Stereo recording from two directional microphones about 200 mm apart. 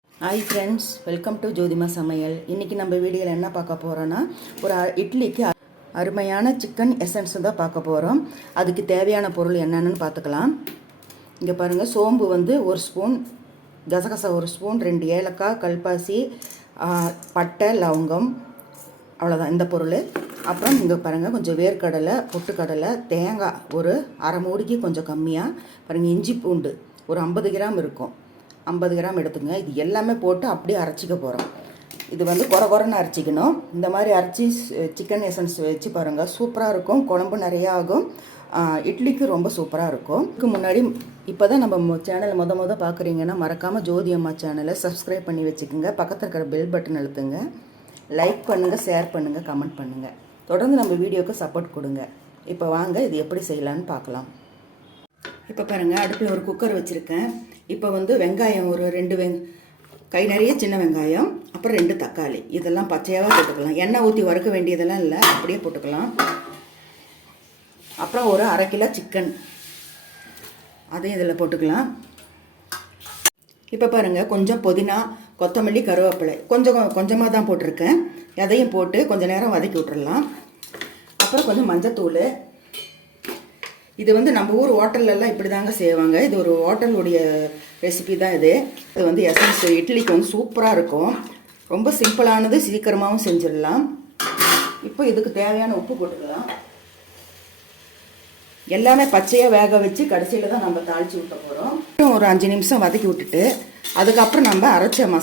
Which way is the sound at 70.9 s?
40° right (ahead or behind).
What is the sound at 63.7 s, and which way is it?
Speech, 45° right (ahead or behind).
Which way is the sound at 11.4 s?
25° right (ahead or behind).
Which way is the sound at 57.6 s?
45° right (ahead or behind).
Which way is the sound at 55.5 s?
40° right (ahead or behind).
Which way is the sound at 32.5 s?
25° right (ahead or behind).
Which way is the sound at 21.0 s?
25° right (ahead or behind).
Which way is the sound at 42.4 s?
25° right (ahead or behind).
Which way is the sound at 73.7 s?
40° right (ahead or behind).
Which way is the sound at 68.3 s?
15° right (ahead or behind).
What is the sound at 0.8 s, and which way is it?
Speech, 25° right (ahead or behind).